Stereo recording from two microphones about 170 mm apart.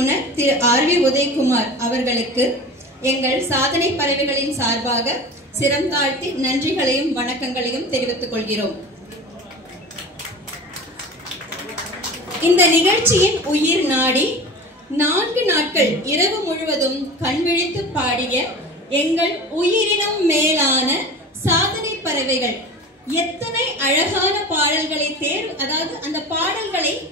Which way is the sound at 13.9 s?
10° right (ahead or behind).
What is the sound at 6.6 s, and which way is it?
A woman's voice, 15° right (ahead or behind).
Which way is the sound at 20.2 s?
15° right (ahead or behind).